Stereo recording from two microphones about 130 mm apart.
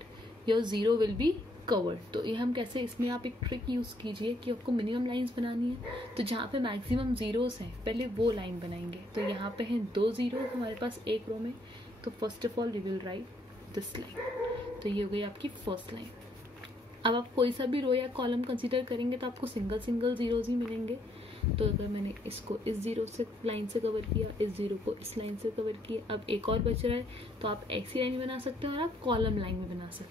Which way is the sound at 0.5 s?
35° right (ahead or behind).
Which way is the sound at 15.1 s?
40° right (ahead or behind).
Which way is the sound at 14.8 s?
40° right (ahead or behind).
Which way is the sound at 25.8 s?
45° right (ahead or behind).